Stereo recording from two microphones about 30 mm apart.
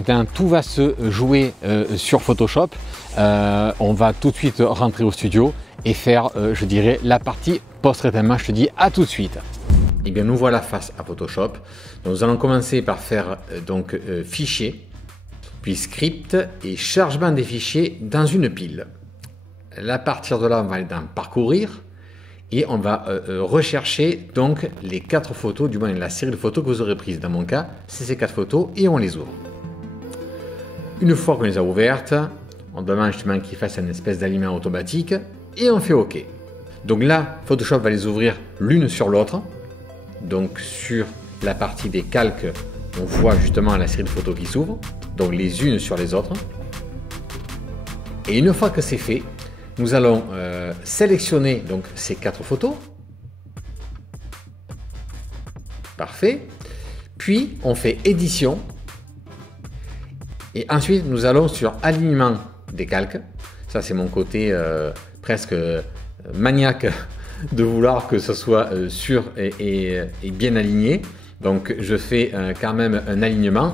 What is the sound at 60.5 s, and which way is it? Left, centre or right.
Speech, centre.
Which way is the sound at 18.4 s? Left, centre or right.
Centre.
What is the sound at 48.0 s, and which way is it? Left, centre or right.
Speech, centre.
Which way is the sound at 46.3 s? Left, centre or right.
Centre.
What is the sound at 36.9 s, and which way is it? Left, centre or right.
Speech, centre.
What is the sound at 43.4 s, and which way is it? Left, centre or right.
Speech, left.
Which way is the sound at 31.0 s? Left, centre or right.
Centre.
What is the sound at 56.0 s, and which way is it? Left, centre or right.
Speech, centre.